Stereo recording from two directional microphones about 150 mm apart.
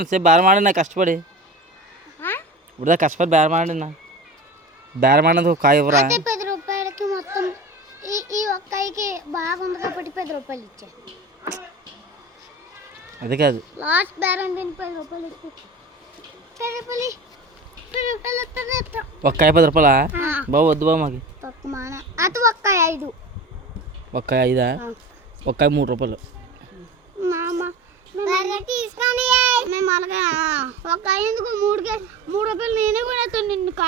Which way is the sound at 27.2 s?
20° right (ahead or behind).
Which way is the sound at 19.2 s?
70° right (ahead or behind).